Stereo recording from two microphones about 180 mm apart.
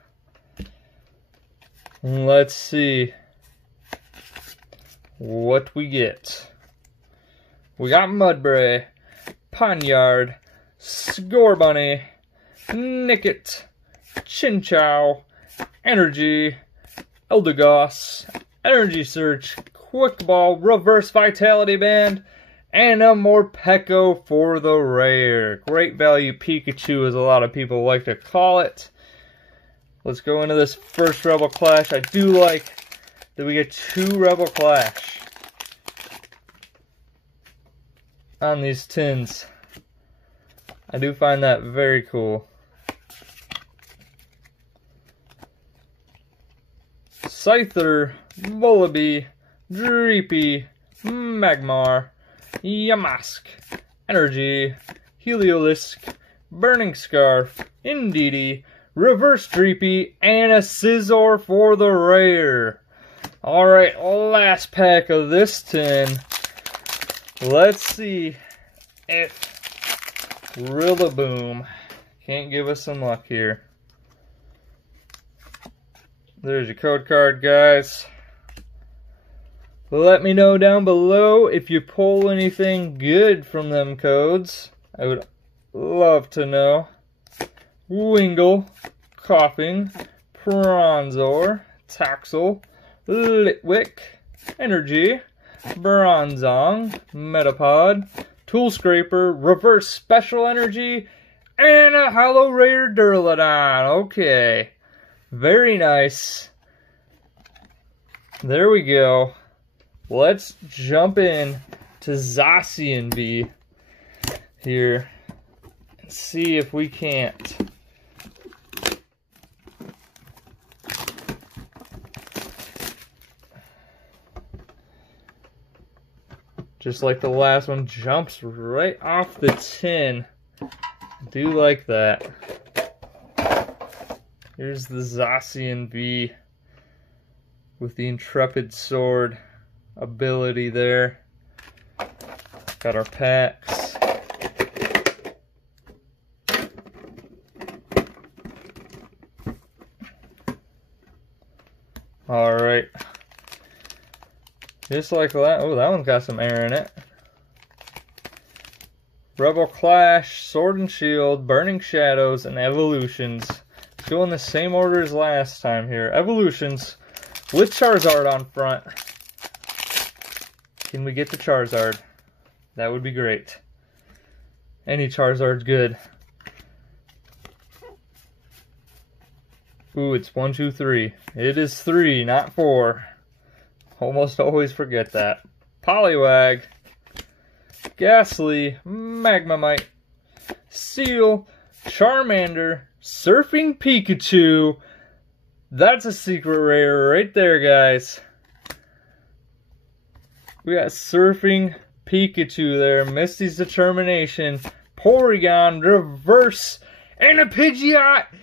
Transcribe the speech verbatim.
Let's see what we get. We got Mudbray, Ponyard, Scorbunny, Nickit, Chinchou, Energy, Eldegoss, Energy Search, Quick Ball, Reverse Vitality Band, and a Morpeko for the rare. Great value Pikachu, as a lot of people like to call it. Let's go into this first Rebel Clash. I do like that we get two Rebel Clash on these tins. I do find that very cool. Scyther, Vullaby, Dreepy, Magmar, Yamask, Energy, Heliolisk, Burning Scarf, Indeedee, Reverse Dreepy, and a Scizor for the rare. Alright, last pack of this tin. Let's see if Rillaboom can't give us some luck here. There's your code card, guys. Let me know down below if you pull anything good from them codes. I would love to know. Wingull, Coughing, Bronzor, Taxel, Litwick, Energy, Bronzong, Metapod, Tool Scraper, Reverse Special Energy, and a Holo Rare Duraludon. Okay. Very nice. There we go. Let's jump in to Zacian V here and see if we can't just like the last one, jumps right off the tin. I do like that. Here's the Zacian V with the Intrepid Sword ability there. Got our packs. Alright. Just like that. Oh, that one's got some air in it. Rebel Clash, Sword and Shield, Burning Shadows, and Evolutions. Let's go in the same order as last time here. Evolutions with Charizard on front. Can we get the Charizard? That would be great. Any Charizard's good. Ooh, it's one, two, three. It is three, not four. Almost always forget that. Poliwag, Ghastly, Magnemite, Seal, Charmander, Surfing Pikachu. That's a secret rare right there, guys. We got Surfing Pikachu there. Misty's Determination, Porygon, Reverse, and a Pidgeot.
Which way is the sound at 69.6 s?
5° left (ahead or behind).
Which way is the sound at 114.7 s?
25° left (ahead or behind).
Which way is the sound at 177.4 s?
5° left (ahead or behind).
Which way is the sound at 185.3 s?
20° left (ahead or behind).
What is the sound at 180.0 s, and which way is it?
Speech, 25° left (ahead or behind).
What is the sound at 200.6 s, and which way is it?
Speech, 40° left (ahead or behind).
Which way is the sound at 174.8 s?
25° left (ahead or behind).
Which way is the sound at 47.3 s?
25° left (ahead or behind).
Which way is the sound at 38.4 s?
25° left (ahead or behind).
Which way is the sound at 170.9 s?
15° left (ahead or behind).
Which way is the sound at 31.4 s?
10° left (ahead or behind).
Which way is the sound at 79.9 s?
25° left (ahead or behind).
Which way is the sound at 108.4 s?
25° left (ahead or behind).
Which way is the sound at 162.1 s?
20° left (ahead or behind).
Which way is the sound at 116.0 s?
15° left (ahead or behind).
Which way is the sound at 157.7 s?
15° left (ahead or behind).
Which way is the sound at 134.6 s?
20° left (ahead or behind).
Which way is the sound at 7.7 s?
25° left (ahead or behind).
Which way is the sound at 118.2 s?
10° right (ahead or behind).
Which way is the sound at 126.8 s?
20° left (ahead or behind).